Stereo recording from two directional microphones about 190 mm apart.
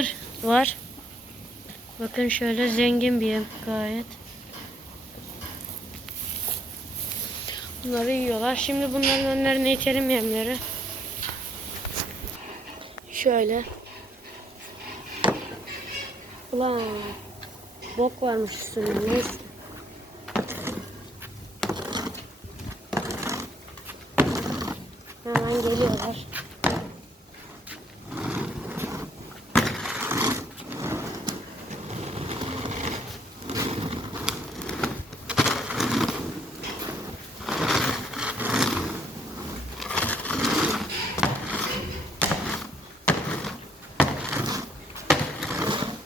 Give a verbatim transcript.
var. Bakın şöyle zengin bir ev gayet. Bunları yiyorlar. Şimdi bunların önlerine itelim yemleri. Şöyle. Ulan bok varmış üstünde. Neyse. Hemen geliyorlar.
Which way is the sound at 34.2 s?
Centre (ahead or behind).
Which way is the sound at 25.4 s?
20° right (ahead or behind).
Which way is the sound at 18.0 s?
30° right (ahead or behind).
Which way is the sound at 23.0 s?
15° right (ahead or behind).